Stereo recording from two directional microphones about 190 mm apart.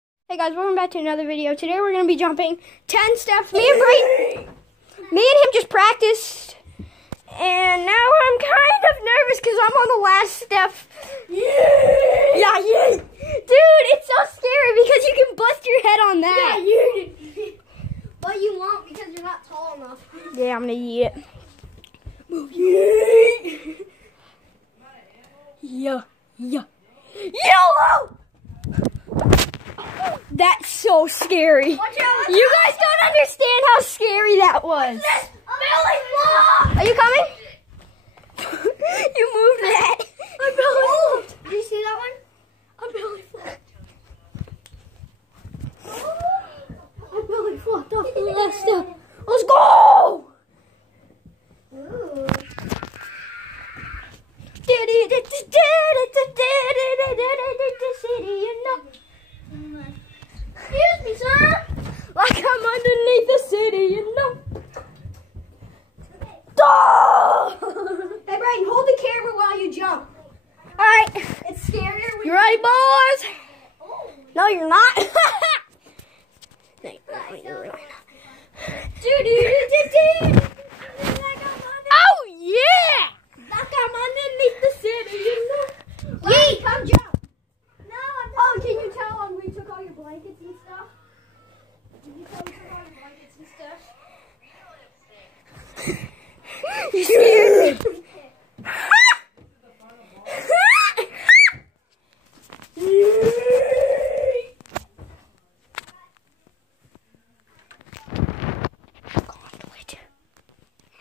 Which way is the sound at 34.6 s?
Centre (ahead or behind).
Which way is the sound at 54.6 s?
30° left (ahead or behind).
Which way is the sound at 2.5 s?
50° left (ahead or behind).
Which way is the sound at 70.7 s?
Centre (ahead or behind).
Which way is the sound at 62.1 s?
10° left (ahead or behind).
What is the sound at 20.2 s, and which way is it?
Speech, 10° left (ahead or behind).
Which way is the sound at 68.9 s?
45° left (ahead or behind).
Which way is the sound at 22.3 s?
35° left (ahead or behind).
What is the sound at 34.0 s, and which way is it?
A woman's voice, 20° left (ahead or behind).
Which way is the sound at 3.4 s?
Centre (ahead or behind).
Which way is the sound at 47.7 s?
35° right (ahead or behind).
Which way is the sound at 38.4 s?
30° left (ahead or behind).